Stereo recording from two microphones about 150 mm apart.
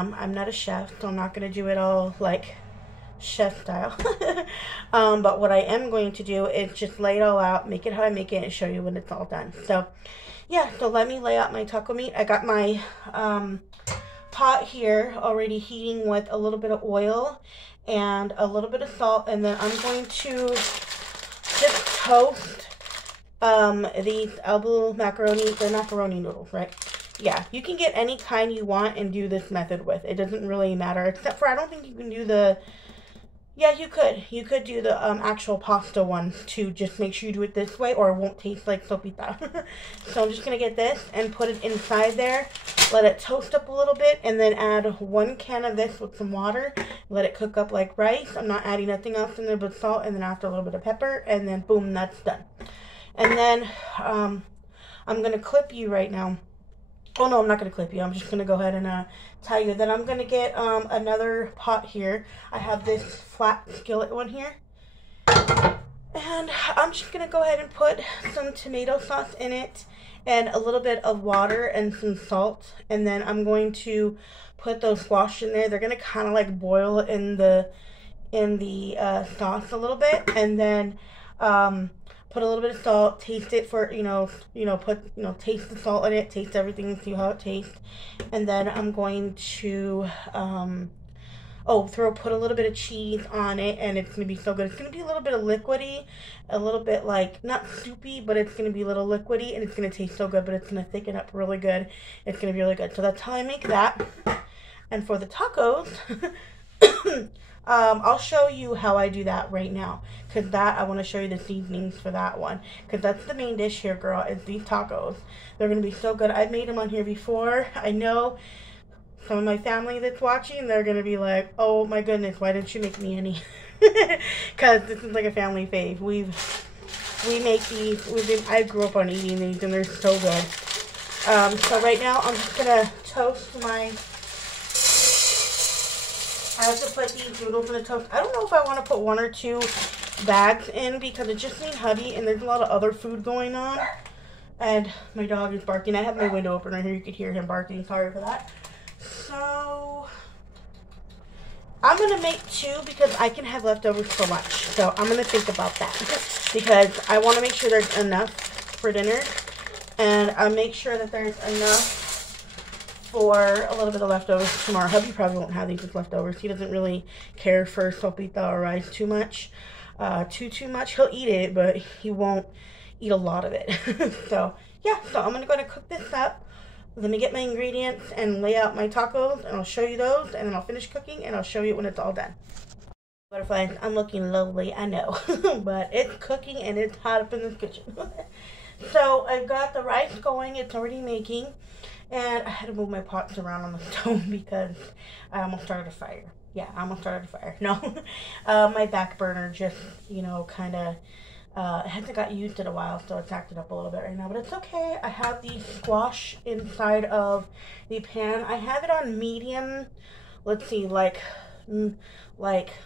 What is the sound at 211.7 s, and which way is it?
Speech, 20° right (ahead or behind).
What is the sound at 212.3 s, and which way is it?
Speech, 5° right (ahead or behind).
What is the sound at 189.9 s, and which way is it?
Speech, centre (ahead or behind).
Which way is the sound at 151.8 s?
Centre (ahead or behind).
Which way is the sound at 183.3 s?
Centre (ahead or behind).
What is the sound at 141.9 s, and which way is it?
Speech, centre (ahead or behind).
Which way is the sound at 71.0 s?
Centre (ahead or behind).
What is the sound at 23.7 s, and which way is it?
Speech, centre (ahead or behind).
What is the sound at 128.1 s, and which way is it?
Speech, centre (ahead or behind).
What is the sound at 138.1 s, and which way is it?
Speech, 5° right (ahead or behind).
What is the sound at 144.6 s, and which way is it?
Speech, centre (ahead or behind).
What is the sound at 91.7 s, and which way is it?
Speech, centre (ahead or behind).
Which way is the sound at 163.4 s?
5° left (ahead or behind).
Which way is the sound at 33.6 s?
Centre (ahead or behind).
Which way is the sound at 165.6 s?
Centre (ahead or behind).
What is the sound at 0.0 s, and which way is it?
Speech, 5° left (ahead or behind).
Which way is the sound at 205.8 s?
Centre (ahead or behind).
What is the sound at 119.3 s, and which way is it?
Speech, 5° left (ahead or behind).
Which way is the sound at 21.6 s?
5° left (ahead or behind).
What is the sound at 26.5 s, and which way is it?
Speech, 5° left (ahead or behind).